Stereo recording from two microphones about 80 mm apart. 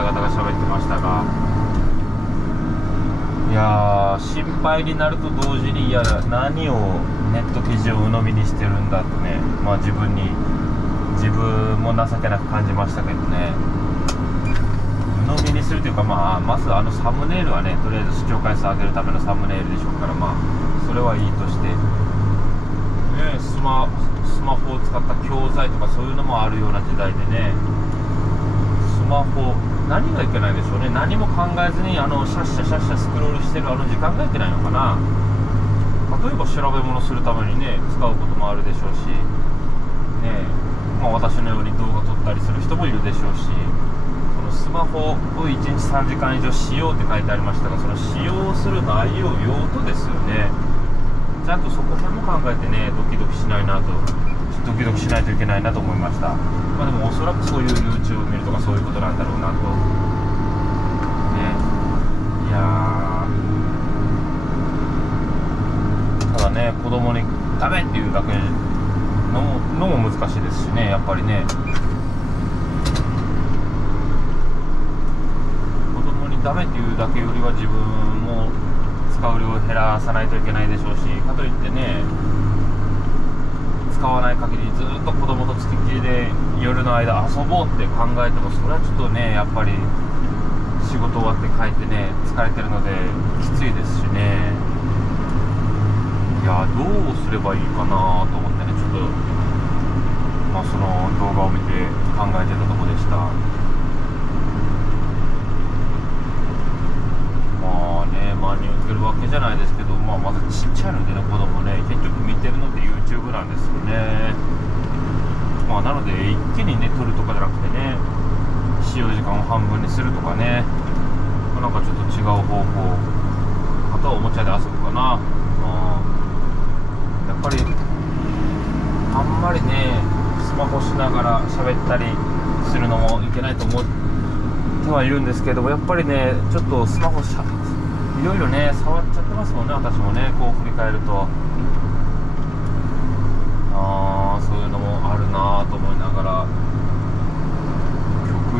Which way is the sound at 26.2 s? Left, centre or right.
Centre.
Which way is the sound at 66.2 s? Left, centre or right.
Centre.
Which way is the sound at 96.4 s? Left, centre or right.
Centre.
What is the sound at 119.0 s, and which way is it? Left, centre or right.
Speech, centre.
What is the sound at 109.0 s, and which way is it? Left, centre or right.
Vehicle, centre.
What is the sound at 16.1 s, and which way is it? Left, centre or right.
Speech, centre.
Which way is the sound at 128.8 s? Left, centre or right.
Centre.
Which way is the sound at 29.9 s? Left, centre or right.
Centre.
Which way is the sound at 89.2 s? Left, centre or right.
Centre.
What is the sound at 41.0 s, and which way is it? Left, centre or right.
Speech, centre.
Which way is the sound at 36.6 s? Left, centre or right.
Centre.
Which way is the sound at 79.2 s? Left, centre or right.
Centre.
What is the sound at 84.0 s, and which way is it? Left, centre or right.
Speech, centre.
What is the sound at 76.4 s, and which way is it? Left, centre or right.
Speech, centre.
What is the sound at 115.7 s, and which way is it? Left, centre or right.
Vehicle, centre.